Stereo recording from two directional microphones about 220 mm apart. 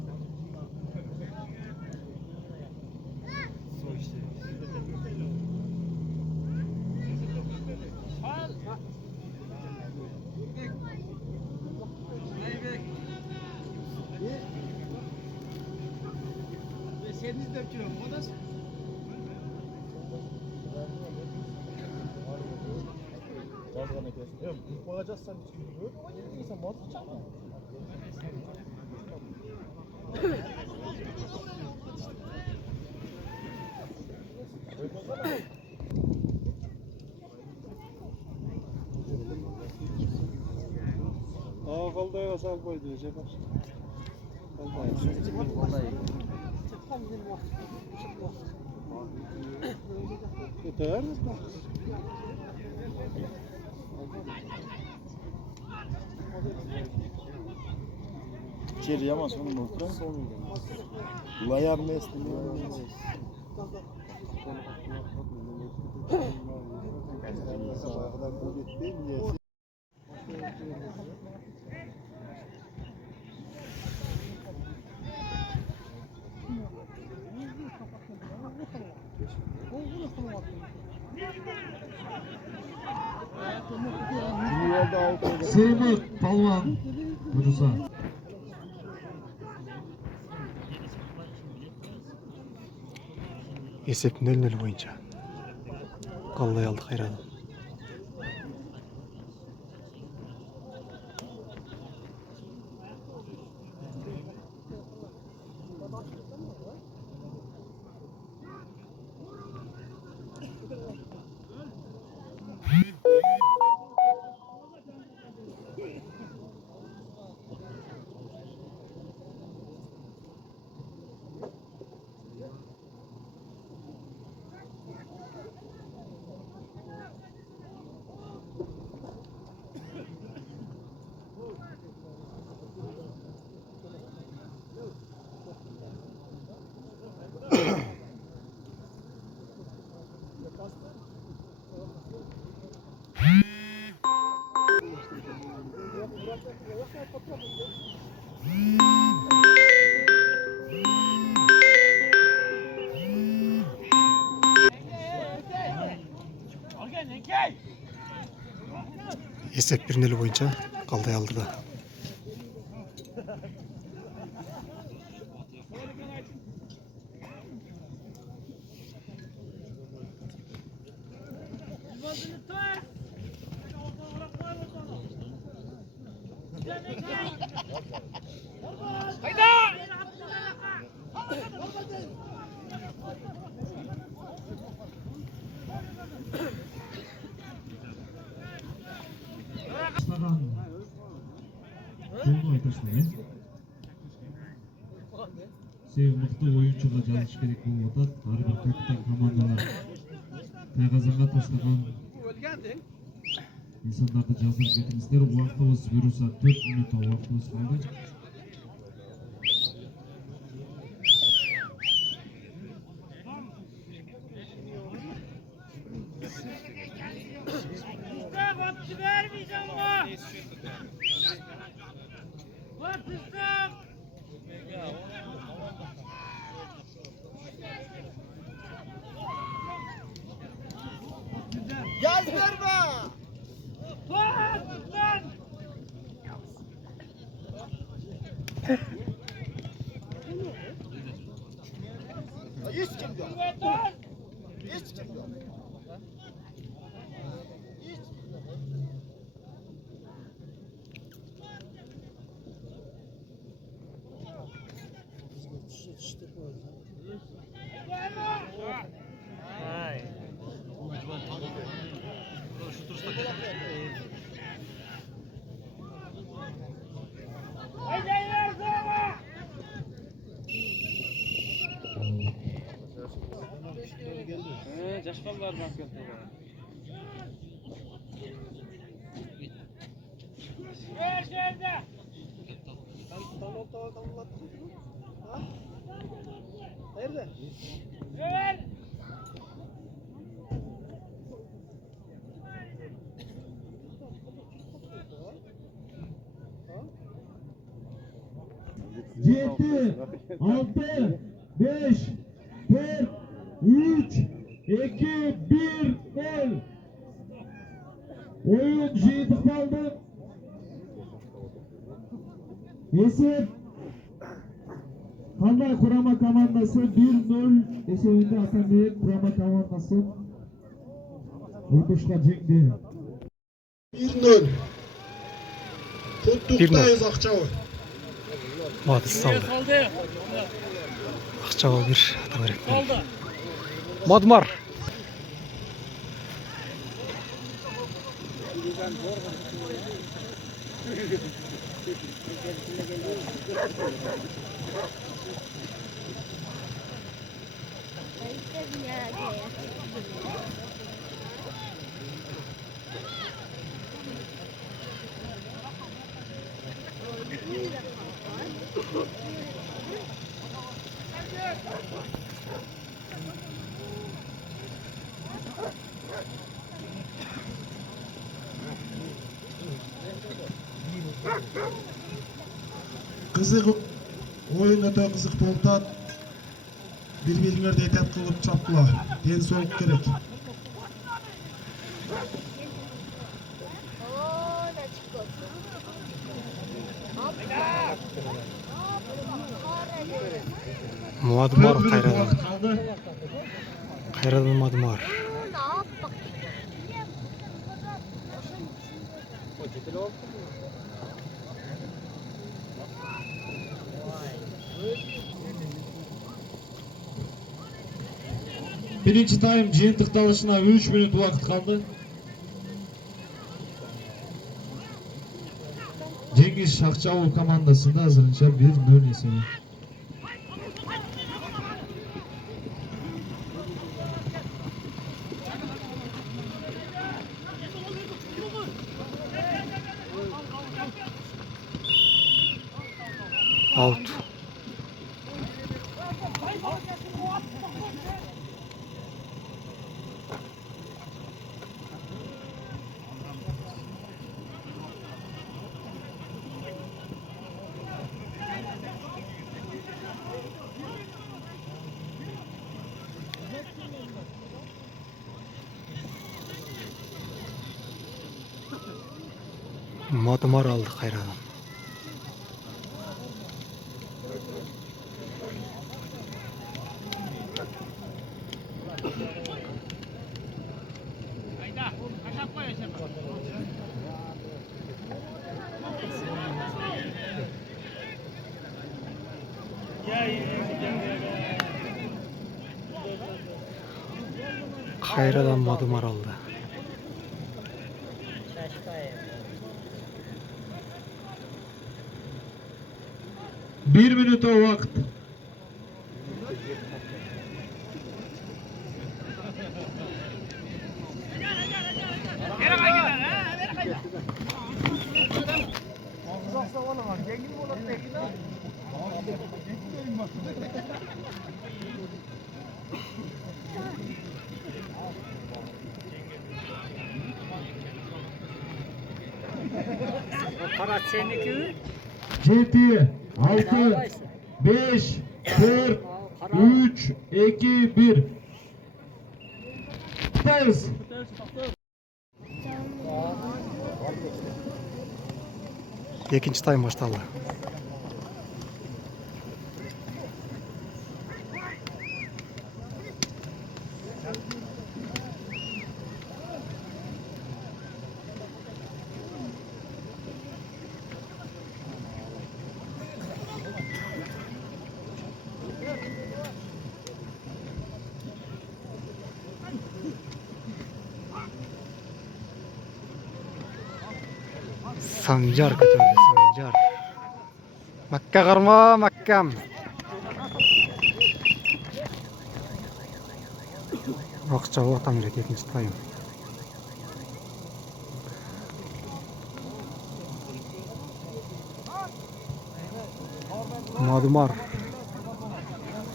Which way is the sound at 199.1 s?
35° left (ahead or behind).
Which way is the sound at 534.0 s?
35° left (ahead or behind).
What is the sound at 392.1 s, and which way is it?
A man's voice, 40° left (ahead or behind).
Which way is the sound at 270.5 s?
60° right (ahead or behind).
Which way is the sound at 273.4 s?
40° left (ahead or behind).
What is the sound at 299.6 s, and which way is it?
A man's voice, 35° left (ahead or behind).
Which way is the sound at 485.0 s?
5° left (ahead or behind).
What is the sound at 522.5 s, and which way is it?
A man's voice, 35° left (ahead or behind).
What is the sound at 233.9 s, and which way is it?
Vehicle, 35° left (ahead or behind).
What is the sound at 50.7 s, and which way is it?
Speech, 25° right (ahead or behind).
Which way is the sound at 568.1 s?
5° right (ahead or behind).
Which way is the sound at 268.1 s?
25° left (ahead or behind).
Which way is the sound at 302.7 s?
35° left (ahead or behind).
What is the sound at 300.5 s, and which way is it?
A man's voice, 35° left (ahead or behind).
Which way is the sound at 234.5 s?
30° left (ahead or behind).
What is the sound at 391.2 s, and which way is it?
Speech, centre (ahead or behind).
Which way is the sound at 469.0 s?
40° left (ahead or behind).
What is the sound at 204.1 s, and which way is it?
Speech, 35° left (ahead or behind).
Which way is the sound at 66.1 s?
25° left (ahead or behind).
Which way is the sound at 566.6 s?
5° right (ahead or behind).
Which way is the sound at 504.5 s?
20° right (ahead or behind).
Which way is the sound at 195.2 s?
30° left (ahead or behind).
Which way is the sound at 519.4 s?
40° right (ahead or behind).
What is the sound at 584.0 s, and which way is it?
Speech, 15° right (ahead or behind).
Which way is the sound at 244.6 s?
40° left (ahead or behind).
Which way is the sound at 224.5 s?
35° right (ahead or behind).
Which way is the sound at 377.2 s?
35° left (ahead or behind).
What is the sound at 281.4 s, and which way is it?
Vehicle, 30° left (ahead or behind).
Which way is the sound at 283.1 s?
35° left (ahead or behind).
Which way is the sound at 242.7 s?
40° left (ahead or behind).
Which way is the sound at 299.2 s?
35° left (ahead or behind).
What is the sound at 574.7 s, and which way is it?
Speech, 10° right (ahead or behind).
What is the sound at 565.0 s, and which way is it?
Speech, 5° right (ahead or behind).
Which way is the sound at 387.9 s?
35° left (ahead or behind).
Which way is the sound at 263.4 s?
50° right (ahead or behind).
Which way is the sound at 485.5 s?
5° left (ahead or behind).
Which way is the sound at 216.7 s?
35° left (ahead or behind).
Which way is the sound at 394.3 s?
5° left (ahead or behind).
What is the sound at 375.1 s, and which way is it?
A man's voice, 35° left (ahead or behind).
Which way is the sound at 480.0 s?
35° left (ahead or behind).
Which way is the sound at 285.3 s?
30° left (ahead or behind).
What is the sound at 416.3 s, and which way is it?
A man's voice, 40° left (ahead or behind).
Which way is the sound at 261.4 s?
55° right (ahead or behind).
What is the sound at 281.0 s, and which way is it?
Vehicle, 35° left (ahead or behind).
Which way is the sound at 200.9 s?
35° left (ahead or behind).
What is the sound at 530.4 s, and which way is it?
Speech, 35° left (ahead or behind).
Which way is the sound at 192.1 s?
35° left (ahead or behind).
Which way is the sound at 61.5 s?
30° left (ahead or behind).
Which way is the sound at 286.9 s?
35° left (ahead or behind).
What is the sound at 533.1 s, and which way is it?
Vehicle, 20° left (ahead or behind).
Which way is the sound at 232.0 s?
20° left (ahead or behind).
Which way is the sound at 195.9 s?
35° left (ahead or behind).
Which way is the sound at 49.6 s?
25° left (ahead or behind).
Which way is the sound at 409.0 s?
40° left (ahead or behind).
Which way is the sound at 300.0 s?
5° left (ahead or behind).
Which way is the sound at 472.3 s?
30° right (ahead or behind).